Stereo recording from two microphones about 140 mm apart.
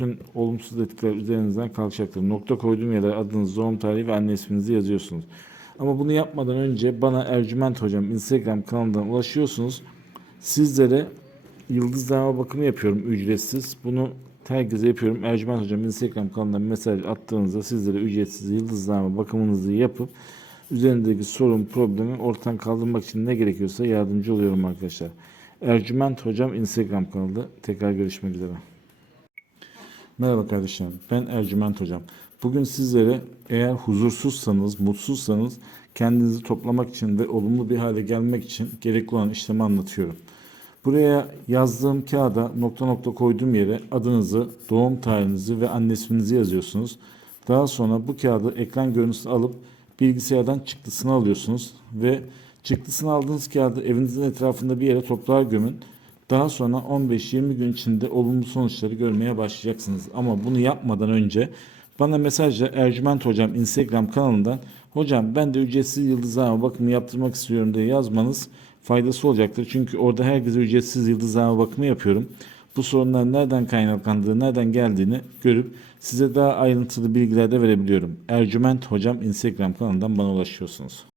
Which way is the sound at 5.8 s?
25° right (ahead or behind).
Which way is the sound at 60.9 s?
45° right (ahead or behind).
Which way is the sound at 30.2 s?
35° right (ahead or behind).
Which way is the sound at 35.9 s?
15° right (ahead or behind).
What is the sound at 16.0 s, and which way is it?
A man's voice, 35° right (ahead or behind).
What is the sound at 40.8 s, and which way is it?
Speech, 25° right (ahead or behind).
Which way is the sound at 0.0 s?
10° right (ahead or behind).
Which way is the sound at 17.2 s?
5° right (ahead or behind).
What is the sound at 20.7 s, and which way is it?
Speech, 25° right (ahead or behind).